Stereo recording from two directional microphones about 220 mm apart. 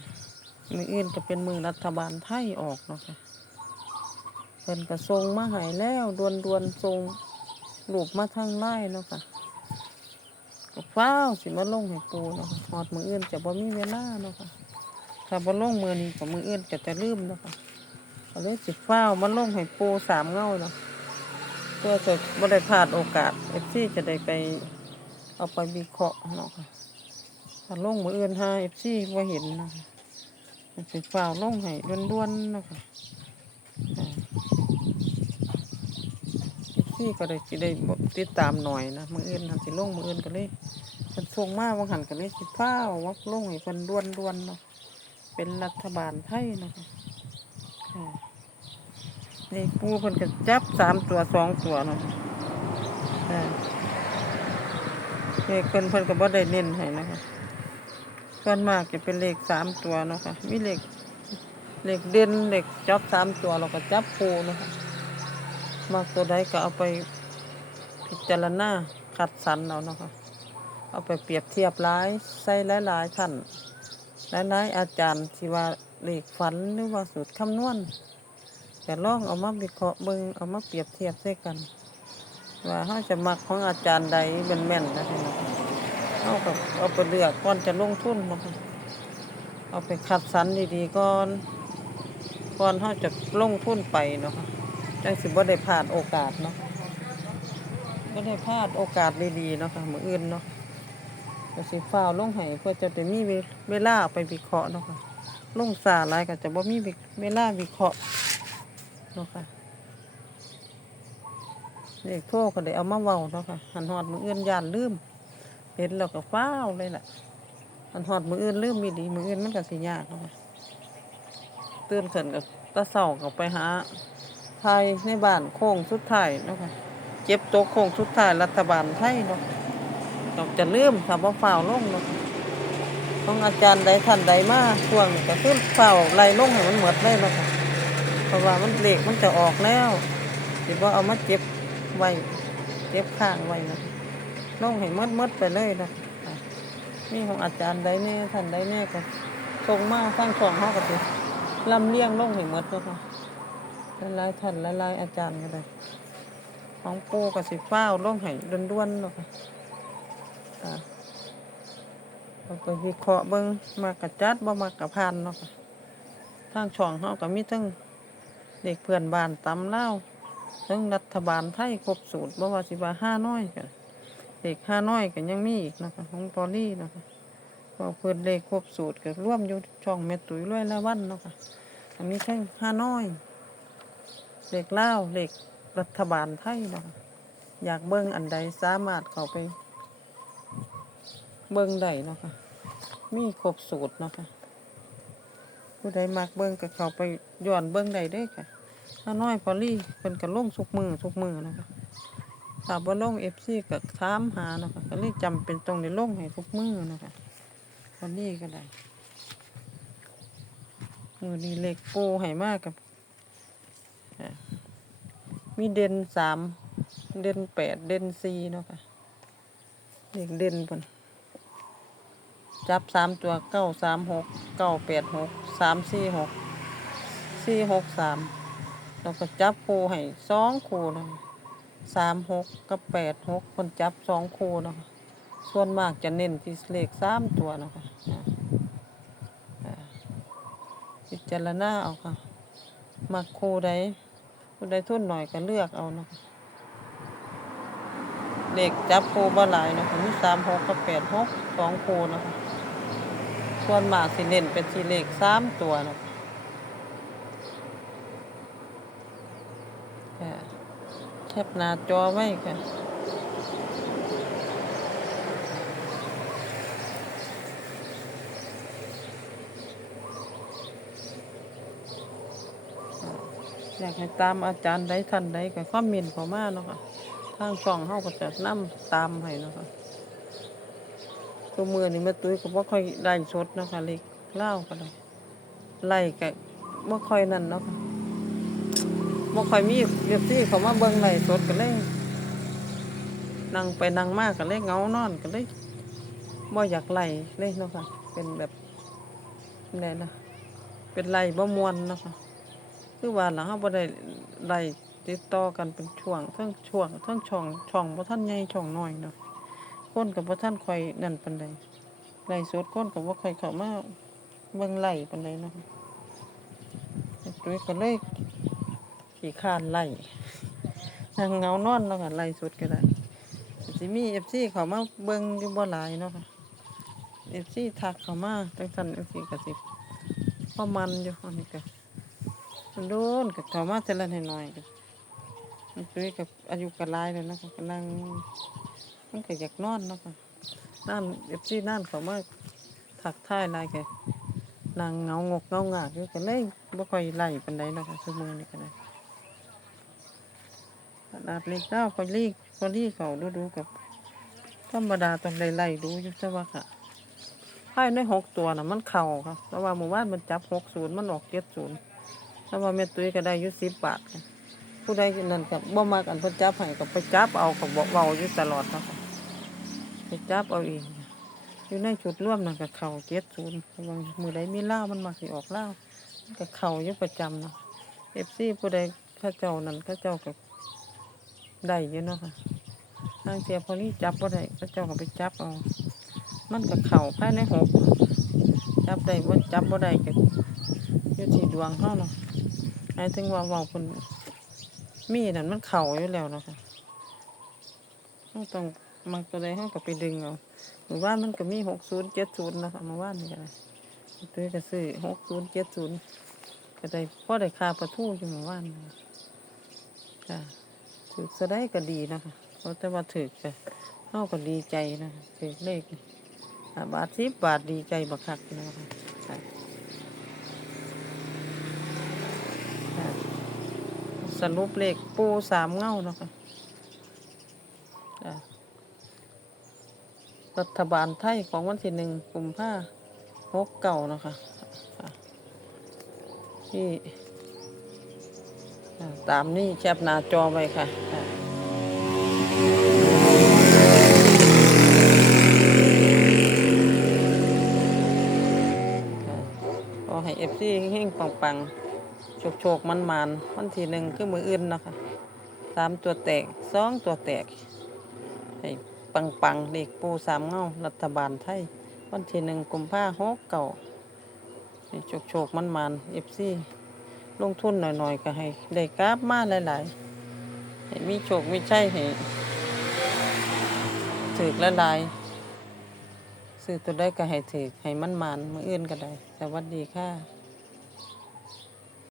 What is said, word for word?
มื้ออื่นก็เป็นมือรัฐบาลไทยออกเนาะค่ะเพิ่นก็ส่งมาให้แล้วด่วนๆส่งรูปมาทางไลน์เนาะค่ะก็ฟ้าวสิมาลงให้ปูเนาะฮอดมื้ออื่นจะบ่มีเวลาเนาะค่ะถ้าบ่ลงมื้อนี้ก็มื้ออื่นก็จะลืมเนาะค่ะก็เลยสิฟ้าวมาลงให้ปูสามเงาเนาะเพื่อจะบ่ได้พลาดโอกาส เอฟ ซี จะได้ไปเอาไปวิเคราะห์เนาะค่ะถ้าลงมื้ออื่นหา เอฟ ซี บ่เห็นเนาะสิฟ้าวลงให้ด่วนๆเนาะค่ะที่ก็ได้สิได้ติดตามหน่อยนะมื้ออื่นหันสิลงมื้ออื่นก็เลยเพิ่นส่งมาว่าหันก็เลยสิฟ้าวว่าลงให้เพิ่นด่วนๆเนาะเป็นรัฐบาลไทยนะคะนี่ปูเพิ่นก็จับสามตัวสองตัวเนาะอ่าเลขเพิ่นเพิ่นก็บ่ได้เน้นให้นะคะส่วนมากจะเป็นเลขสามตัวเนาะค่ะมีเลขเลขเด่นเลขจับสามตัวเราก็จับปูเนาะค่ะมากตัวใดก็เอาไปพิจารณาคัดสรรเอาเนาะค่ะเอาไปเปรียบเทียบหลายใส่หลายๆท่านหลายๆอาจารย์ที่ว่าเลขฝันหรือว่าสูตรคำนวณจะลองเอามาวิเคราะห์เบิ่งเอามาเปรียบเทียบใส่กันว่าเฮาจะมักของอาจารย์ใดแม่นๆนะพี่น้องเฮาก็เอาไปเลือกก่อนจะลงทุนเนาะเอาไปคัดสรรดีๆก่อนก่อนเฮาจะลงทุนไปเนาะจังสิบ่ได้พลาดโอกาสเนาะบ่ได้พลาดโอกาสดีๆเนาะค่ะมื้ออื่นเนาะก็สิฟ้าวลงให้เพื่อจะได้มีเวลาไปวิเคราะห์เนาะค่ะลงซาหลายก็จะบ่มีเวลาวิเคราะห์เนาะค่ะเลขโทรก็ได้เอามาเว้าเนาะค่ะหันฮอดมื้ออื่นย่านลืมเห็นแล้วก็ฟ้าวเลยล่ะหันฮอดมื้ออื่นลืมมีดีมื้ออื่นมันก็สิยากเนาะค่ะตื่นขึ้นก็ตะเช้าก็ไปหาไทยในบ้านโค้งสุดท้ายเนาะค่ะเจ็บโตโค้งสุดท้ายรัฐบาลไทยเนาะเราจะลืมถ้าบ่ฟ้าวลงเนาะของอาจารย์ใดท่านใดมาช่วงนี้ก็คือฟ้าวไล่ลงให้มันหมดเลยเนาะค่ะเพราะว่ามันเลขมันจะออกแล้วสิบ่เอามาเจ็บไว้เจ็บข้างไว้นะลงให้หมดๆไปเลยเนาะนี่ของอาจารย์ใดแน่ท่านใดแน่ก็ส่งมาสร้างช่องเฮาก็สิลำเลียงลงให้หมดเนาะค่ะหลายท่านหลายอาจารย์ก็ได้ของปูกับสิฟ้าวลงให้ด่วนๆเนาะค่ะเอาไปวิเคราะห์เบิ่งมากระจัดบ่มากระพานเนาะค่ะทางช่องเฮาก็มีทั้งเด็กเพื่อนบ้านตำเล่าทั้งรัฐบาลไทยครบสูตรบ่ว่าสิว่าห้าน้อยก็เด็กห้าน้อยก็ยังมีอีกเนาะค่ะของปอลี่เนาะค่ะก็เพิ่นเลขครบสูตรก็รวมอยู่ช่องแม่ตุ๋ยรวยละวันเนาะค่ะอันนี้ทั้งห้าน้อยเลขเล่าเลขรัฐบาลไทยเนาะอยากเบิ่งอันใดสามารถเข้าไปเบิ่งได้เนาะค่ะมีครบสูตรเนาะค่ะผู้ใดมักเบิ่งก็เข้าไปย้อนเบิ่งได้เด้อค่ะถ้าน้อยพอลี่เพิ่นก็ลงทุกมื้อทุกมื้อเนาะค่ะถ้าบ่ลง เอฟ ซี ก็ถามหาเนาะค่ะก็เลยจำเป็นต้องได้ลงให้ทุกมื้อเนาะค่ะพอลี่ก็ได้มื้อนี้เลขปูให้มากับมีเด่นสามเด่นแปดเด่นสี่เนาะค่ะเลขเด่นเพิ่นจับสามตัวเก้าสามหกเก้าแปดหกสามสี่หกสี่หกสามแล้วก็จับคู่ให้สองคู่เนาะสามหกกับแปดหกคนจับสองคู่เนาะส่วนมากจะเน้นที่เลขสามตัวเนาะค่ะพิจารณาเอาค่ะมักคู่ใด ผู้ใดทุนหน่อยก็เลือกเอาเนาะเลขจับคู่บ่หลายนะคะมีสามหกกับแปดหกสองคู่นะคะส่วนมากสิเน้นเป็นที่เลขสามตัวนะคะแคปหน้าจอไว้ค่ะอยากให้ตามอาจารย์ใดท่านใดก็คอมเมนต์เข้ามาเนาะค่ะทางช่องเฮาก็จะนำตามให้เนาะค่ะตัวมือนี่แม่ตุ้ยก็บ่ค่อยได้สดเนาะค่ะเลขเล่าก็ได้ไล่ก็บ่ค่อยนั่นเนาะค่ะบ่ค่อยมีเรียบที่เขามาเบิ่งไล่สดก็เลยนั่งไปนั่งมาก็เลยเหงานอนก็เลยบ่อยากไล่เลยเนาะค่ะเป็นแบบแน่นะเป็นไล่บ่ม่วนเนาะค่ะคือว่าหลังเฮาบ่ได้ไล่ติดต่อกันเป็นช่วงทั้งช่วงทั้งช่องช่องบ่ทันใหญ่ช่องน้อยเนาะคนก็บ่ทันค่อยนั่นปานใดไล่สดคนก็บ่ค่อยเข้ามาเบิ่งไล่ปานใดเนาะตุ้ยก็เลยขี้คร้านไล่นั่งเหงานอนแล้วก็ไล่สดก็ได้สิมี เอฟ ซี เข้ามาเบิ่งอยู่บ่หลายเนาะค่ะ เอฟ ซี ทักเข้ามาจังซั่นจังซี่ก็สิพอมันอยู่อันนี้ก็มันโดนก็เข้ามาแต่ละน้อยๆก็มันตุ้ยก็อายุก็หลายแล้วเนาะค่ะก็นั่งมันก็อยากนอนเนาะค่ะนั่น เอฟ ซี นั่นเข้ามาทักทายหลายก็นั่งเหงางกเหงางากอยู่ก็เลยบ่ค่อยไล่ปานใดเนาะค่ะซุมื้อนี้ก็ได้ขนาดเล็กเล่าพอลี่พอลี่เขาดูดูกับธรรมดาต้องไล่ๆดูอยู่แต่ว่าค่ะภายในหกตัวน่ะมันเข่าค่ะแต่ว่าหมู่บ้านมันจับหกศูนย์มันออกเจ็ดศูนย์แต่ว่าแม่ตุ้ยก็ได้อยู่สิบบาทค่ะผู้ใดนั่นกับบ่มักอันเพิ่นจับให้ก็ไปจับเอาก็บอกเว้าอยู่ตลอดเนาะค่ะไปจับเอาเองอยู่ในชุดร่วมนั่นก็เข่าเจ็ดศูนย์บางมื้อใดมีเหล้ามันมักสิออกเหล้ามันก็เข่าอยู่ประจำเนาะ เอฟ ซี ผู้ใดเขาเจ้านั่นเขาเจ้าก็ได้อยู่เนาะค่ะทางเสียพอลี่จับบ่ได้เขาเจ้าก็ไปจับเอามันก็เข้าภายในหกจับได้บ่จับบ่ได้ก็อยู่ที่ดวงเฮาเนาะหมายถึงว่าเว้าเพิ่นมีนั่นมันเข้าอยู่แล้วเนาะค่ะเฮาต้องมักตัวใดเฮาก็ไปดึงเอาหมู่บ้านมันก็มีหกศูนย์ เจ็ดศูนย์เนาะค่ะหมู่บ้านนี่ก็ได้ตุ้ยก็ซื้อหกศูนย์ เจ็ดศูนย์ก็ได้พอได้ค่าปลาทูอยู่หมู่บ้านค่ะถือซะได้ก็ดีนะคะเพราะแต่ว่าถือก็เฮาก็ดีใจนะถือเลขบาทสิบบาทดีใจบักคักนะคะสรุปเลขปูสามเงาเนาะค่ะรัฐบาลไทยของวันที่หนึ่งกุมภาพันธ์หกเก้าเนาะค่ะที่ตามนี้แคปหน้าจอไว้ค่ะขอให้ เอฟ ซี เฮงๆปังๆโชคๆมันๆวันที่หนึ่งคือมืออื่นนะคะสามตัวแตกสองตัวแตกให้ปังๆเลขปูสามเงารัฐบาลไทยวันที่หนึ่งกุมภาพันธ์หกเก้าให้โชคๆมันๆ เอฟ ซี ลงทุนหน่อยๆก็ให้ได้กราฟมาหลายๆให้มีโชคมีชัยให้ถือหลายๆซื้อตัวได้ก็ให้ถือให้มันๆมื้ออื่นก็ได้สวัสดีค่ะ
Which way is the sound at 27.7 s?
5° left (ahead or behind).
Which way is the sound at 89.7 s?
Centre (ahead or behind).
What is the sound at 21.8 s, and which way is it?
Speech, 15° left (ahead or behind).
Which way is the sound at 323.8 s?
Centre (ahead or behind).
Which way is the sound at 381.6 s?
10° left (ahead or behind).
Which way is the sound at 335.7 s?
Centre (ahead or behind).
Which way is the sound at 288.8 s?
5° left (ahead or behind).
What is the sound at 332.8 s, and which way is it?
Speech, 10° left (ahead or behind).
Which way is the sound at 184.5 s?
10° left (ahead or behind).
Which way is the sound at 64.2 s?
45° left (ahead or behind).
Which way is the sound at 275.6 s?
Centre (ahead or behind).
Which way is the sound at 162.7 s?
15° left (ahead or behind).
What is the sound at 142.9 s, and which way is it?
Speech, 10° left (ahead or behind).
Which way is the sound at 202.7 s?
Centre (ahead or behind).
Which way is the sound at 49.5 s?
10° left (ahead or behind).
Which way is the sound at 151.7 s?
20° left (ahead or behind).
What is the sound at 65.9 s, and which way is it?
Speech, 15° left (ahead or behind).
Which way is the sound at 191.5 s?
20° left (ahead or behind).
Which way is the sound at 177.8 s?
5° left (ahead or behind).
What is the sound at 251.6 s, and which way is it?
Speech, centre (ahead or behind).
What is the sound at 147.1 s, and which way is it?
Speech, 10° left (ahead or behind).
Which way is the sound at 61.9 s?
5° left (ahead or behind).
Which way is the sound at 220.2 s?
5° left (ahead or behind).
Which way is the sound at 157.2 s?
Centre (ahead or behind).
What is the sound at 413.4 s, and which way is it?
A woman's voice, centre (ahead or behind).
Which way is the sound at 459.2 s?
Centre (ahead or behind).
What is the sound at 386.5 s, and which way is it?
Speech, 5° left (ahead or behind).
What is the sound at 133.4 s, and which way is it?
Speech, 15° left (ahead or behind).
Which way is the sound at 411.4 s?
15° left (ahead or behind).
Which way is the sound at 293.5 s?
5° left (ahead or behind).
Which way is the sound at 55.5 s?
10° left (ahead or behind).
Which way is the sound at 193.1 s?
20° left (ahead or behind).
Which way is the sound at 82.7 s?
10° left (ahead or behind).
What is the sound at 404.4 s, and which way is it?
Speech, 5° left (ahead or behind).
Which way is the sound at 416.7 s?
15° left (ahead or behind).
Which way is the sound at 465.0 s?
Centre (ahead or behind).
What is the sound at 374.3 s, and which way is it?
Speech, centre (ahead or behind).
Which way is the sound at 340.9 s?
10° left (ahead or behind).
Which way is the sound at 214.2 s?
Centre (ahead or behind).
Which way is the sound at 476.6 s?
Centre (ahead or behind).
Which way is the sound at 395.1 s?
Centre (ahead or behind).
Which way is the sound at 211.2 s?
5° left (ahead or behind).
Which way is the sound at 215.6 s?
Centre (ahead or behind).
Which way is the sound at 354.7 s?
5° left (ahead or behind).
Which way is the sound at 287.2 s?
15° left (ahead or behind).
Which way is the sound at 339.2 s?
Centre (ahead or behind).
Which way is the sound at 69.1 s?
5° left (ahead or behind).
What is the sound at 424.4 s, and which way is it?
A woman's voice, centre (ahead or behind).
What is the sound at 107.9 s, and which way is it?
Zipper, 20° right (ahead or behind).